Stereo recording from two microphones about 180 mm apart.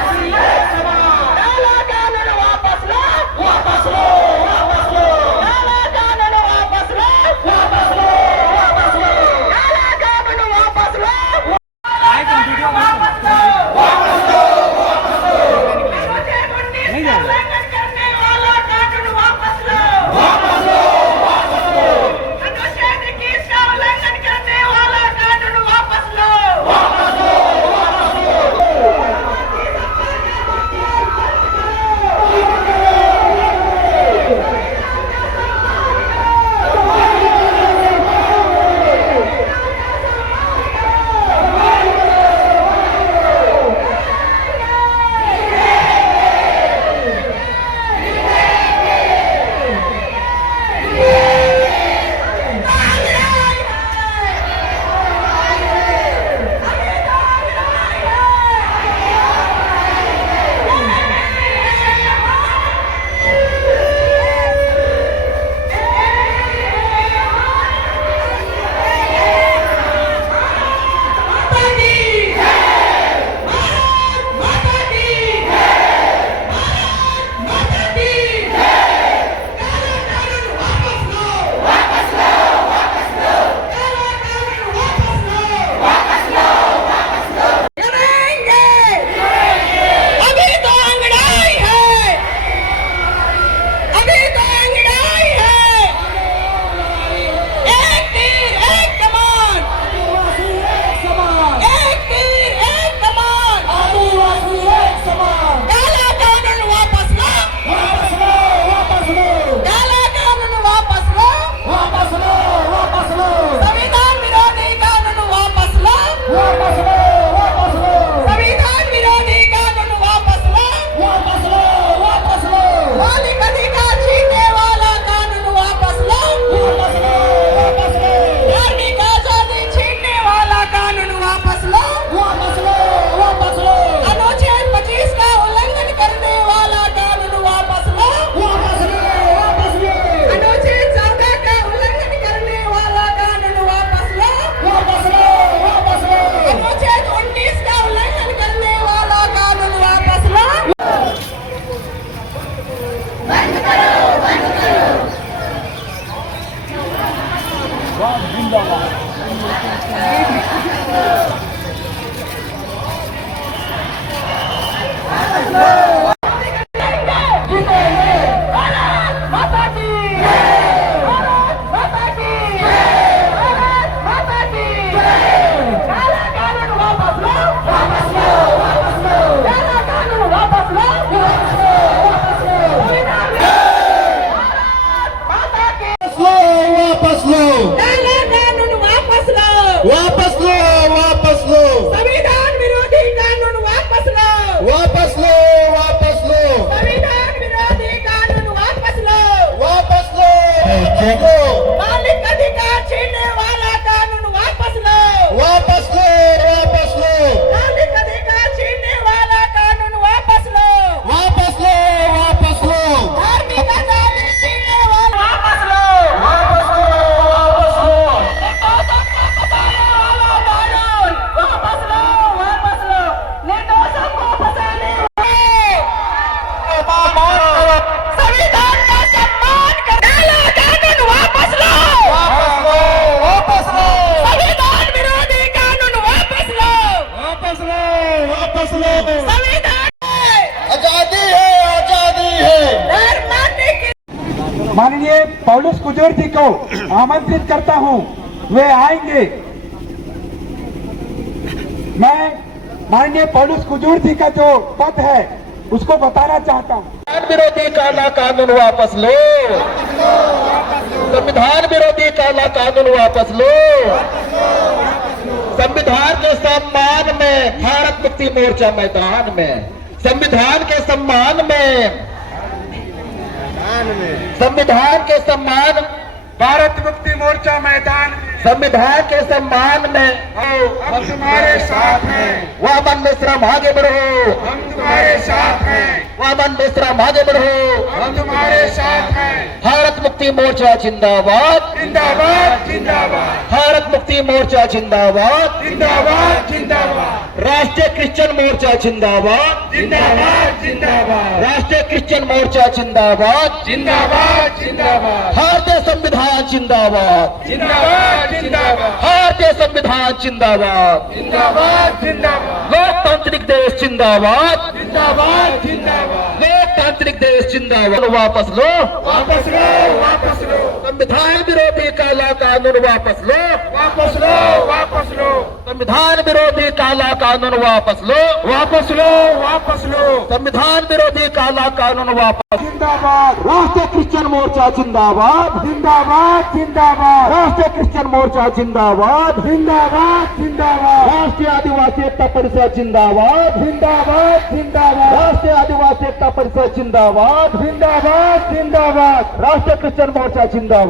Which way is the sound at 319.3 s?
50° left (ahead or behind).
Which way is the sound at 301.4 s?
45° right (ahead or behind).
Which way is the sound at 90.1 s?
40° right (ahead or behind).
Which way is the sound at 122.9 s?
20° right (ahead or behind).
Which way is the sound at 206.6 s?
55° right (ahead or behind).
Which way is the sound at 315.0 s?
30° left (ahead or behind).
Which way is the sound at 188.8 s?
60° right (ahead or behind).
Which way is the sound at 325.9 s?
15° right (ahead or behind).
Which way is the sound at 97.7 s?
40° right (ahead or behind).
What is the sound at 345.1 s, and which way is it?
Speech, 45° right (ahead or behind).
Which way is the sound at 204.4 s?
55° right (ahead or behind).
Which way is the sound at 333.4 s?
25° right (ahead or behind).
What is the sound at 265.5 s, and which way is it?
A man's voice, 25° right (ahead or behind).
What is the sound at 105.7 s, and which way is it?
Music, 45° right (ahead or behind).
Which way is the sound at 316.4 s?
50° left (ahead or behind).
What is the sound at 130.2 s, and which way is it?
Music, 10° right (ahead or behind).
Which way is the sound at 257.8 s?
35° left (ahead or behind).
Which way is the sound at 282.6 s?
10° right (ahead or behind).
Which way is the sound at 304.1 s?
15° left (ahead or behind).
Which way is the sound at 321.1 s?
55° left (ahead or behind).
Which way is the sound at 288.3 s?
Centre (ahead or behind).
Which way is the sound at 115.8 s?
30° right (ahead or behind).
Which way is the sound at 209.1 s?
30° right (ahead or behind).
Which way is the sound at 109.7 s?
40° right (ahead or behind).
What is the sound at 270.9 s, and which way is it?
Speech, 40° right (ahead or behind).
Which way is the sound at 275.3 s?
65° left (ahead or behind).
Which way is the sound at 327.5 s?
5° right (ahead or behind).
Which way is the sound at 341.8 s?
45° right (ahead or behind).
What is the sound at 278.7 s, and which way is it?
Speech, 15° right (ahead or behind).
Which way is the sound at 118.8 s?
35° right (ahead or behind).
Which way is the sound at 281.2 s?
10° right (ahead or behind).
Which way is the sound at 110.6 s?
20° right (ahead or behind).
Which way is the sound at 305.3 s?
20° left (ahead or behind).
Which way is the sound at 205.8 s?
60° right (ahead or behind).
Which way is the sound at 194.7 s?
60° right (ahead or behind).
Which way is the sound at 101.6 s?
35° right (ahead or behind).